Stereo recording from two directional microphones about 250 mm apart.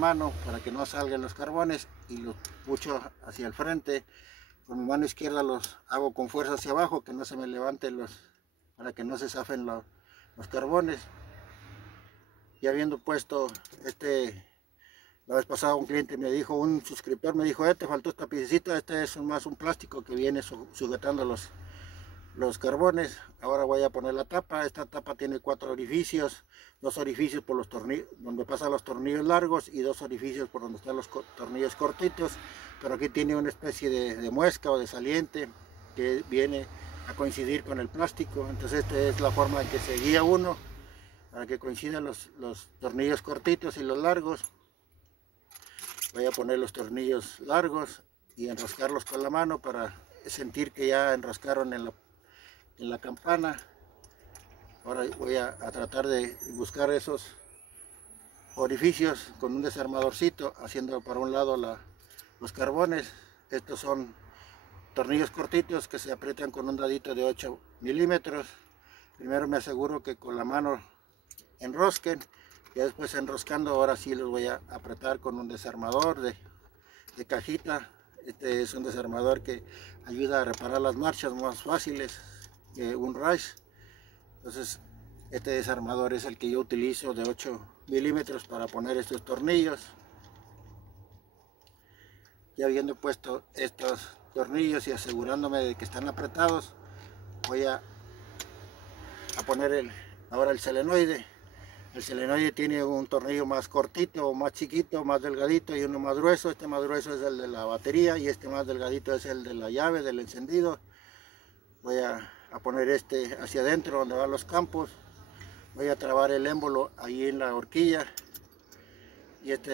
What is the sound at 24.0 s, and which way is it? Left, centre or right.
Speech, centre.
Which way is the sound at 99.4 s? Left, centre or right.
Centre.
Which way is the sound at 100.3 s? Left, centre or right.
Centre.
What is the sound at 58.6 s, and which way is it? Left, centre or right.
Speech, centre.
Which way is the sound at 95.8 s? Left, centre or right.
Centre.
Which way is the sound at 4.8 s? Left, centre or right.
Centre.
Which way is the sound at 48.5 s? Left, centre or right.
Centre.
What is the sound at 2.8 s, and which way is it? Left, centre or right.
Speech, centre.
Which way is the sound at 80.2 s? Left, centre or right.
Centre.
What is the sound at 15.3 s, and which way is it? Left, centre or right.
Speech, centre.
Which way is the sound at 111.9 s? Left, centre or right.
Centre.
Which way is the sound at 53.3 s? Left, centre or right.
Centre.